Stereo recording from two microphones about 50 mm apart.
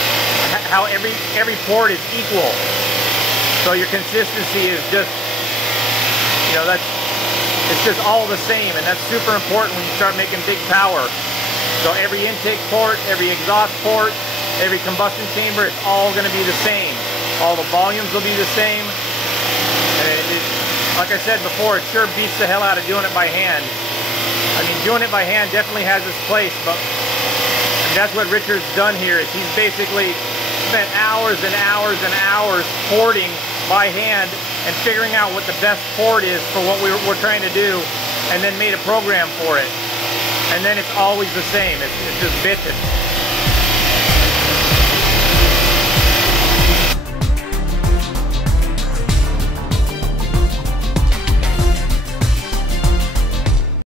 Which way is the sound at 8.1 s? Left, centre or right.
Left.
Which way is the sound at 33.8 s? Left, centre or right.
Left.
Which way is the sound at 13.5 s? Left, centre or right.
Left.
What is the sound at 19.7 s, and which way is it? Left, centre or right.
Vehicle, centre.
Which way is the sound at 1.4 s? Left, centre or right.
Left.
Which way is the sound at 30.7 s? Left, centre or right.
Left.